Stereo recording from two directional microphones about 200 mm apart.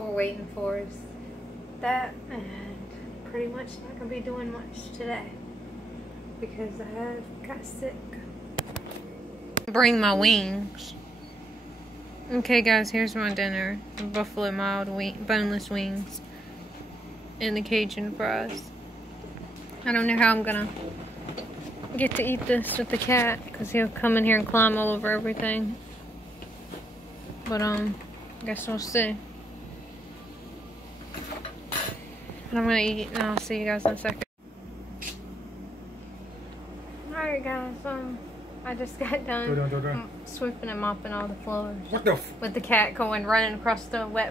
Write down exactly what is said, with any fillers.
We're waiting for is that, and pretty much not going to be doing much today because I've got sick. Bring my wings. Okay guys, here's my dinner. Buffalo mild wing, boneless wings and the Cajun fries. I don't know how I'm gonna get to eat this with the cat because he'll come in here and climb all over everything. But um, I guess we'll see. And I'm gonna eat and I'll see you guys in a second. Alright guys, um, I just got done go down, go down. sweeping and mopping all the floors. What the f- with the cat going running across the wet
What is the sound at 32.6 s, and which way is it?
A woman's voice, 5° left (ahead or behind).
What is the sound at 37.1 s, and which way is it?
A woman's voice, 5° left (ahead or behind).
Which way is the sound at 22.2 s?
10° left (ahead or behind).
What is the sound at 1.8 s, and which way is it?
Speech, centre (ahead or behind).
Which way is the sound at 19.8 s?
5° left (ahead or behind).